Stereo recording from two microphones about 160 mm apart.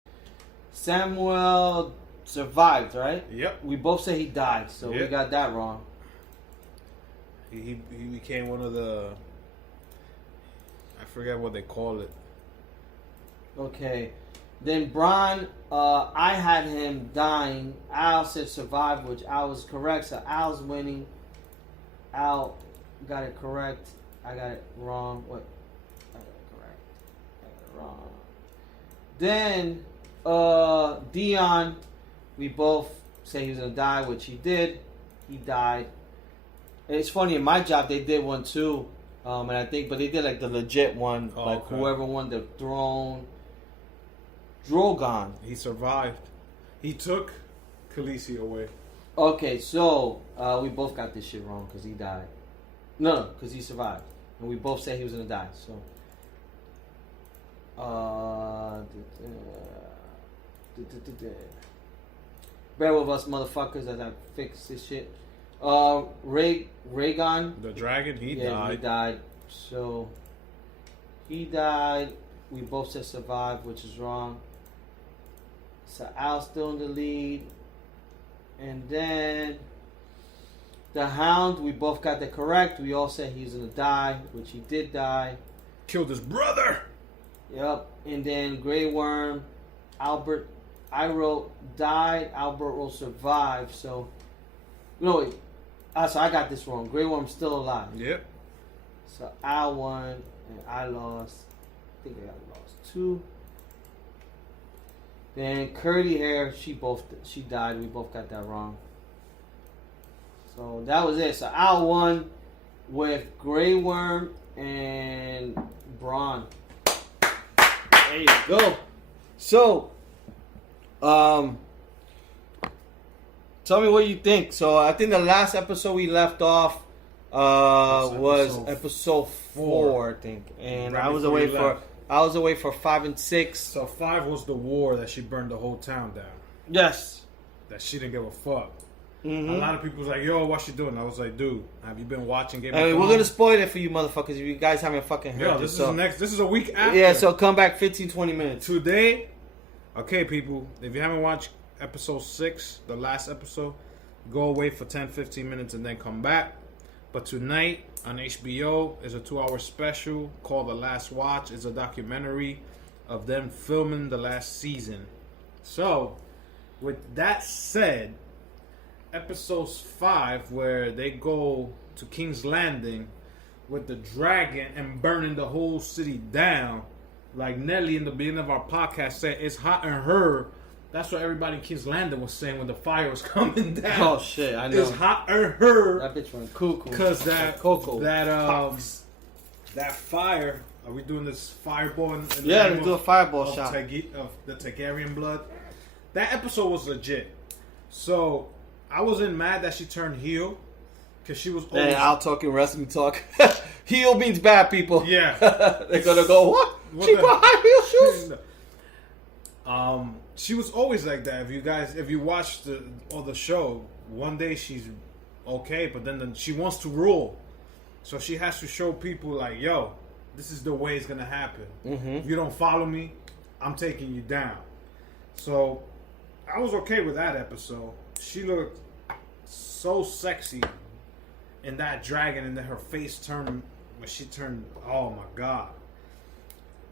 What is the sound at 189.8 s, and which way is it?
A man's voice, 75° right (ahead or behind).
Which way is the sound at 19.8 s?
20° left (ahead or behind).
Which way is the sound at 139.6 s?
70° right (ahead or behind).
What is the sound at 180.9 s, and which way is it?
Speech, 60° right (ahead or behind).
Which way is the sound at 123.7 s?
5° right (ahead or behind).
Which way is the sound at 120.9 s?
10° right (ahead or behind).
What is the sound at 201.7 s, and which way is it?
Speech, 5° right (ahead or behind).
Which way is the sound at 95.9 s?
20° left (ahead or behind).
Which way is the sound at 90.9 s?
20° left (ahead or behind).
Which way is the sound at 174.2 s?
70° right (ahead or behind).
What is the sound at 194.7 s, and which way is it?
A man's voice, 65° right (ahead or behind).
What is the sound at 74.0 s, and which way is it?
Speech, 20° left (ahead or behind).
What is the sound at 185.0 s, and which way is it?
Speech, 70° right (ahead or behind).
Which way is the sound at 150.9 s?
70° right (ahead or behind).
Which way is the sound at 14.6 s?
20° left (ahead or behind).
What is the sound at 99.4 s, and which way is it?
Speech, 15° left (ahead or behind).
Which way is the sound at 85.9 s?
60° right (ahead or behind).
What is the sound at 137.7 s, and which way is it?
Speech, 70° right (ahead or behind).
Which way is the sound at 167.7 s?
70° right (ahead or behind).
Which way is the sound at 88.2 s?
25° left (ahead or behind).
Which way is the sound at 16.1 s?
20° left (ahead or behind).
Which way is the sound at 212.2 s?
70° right (ahead or behind).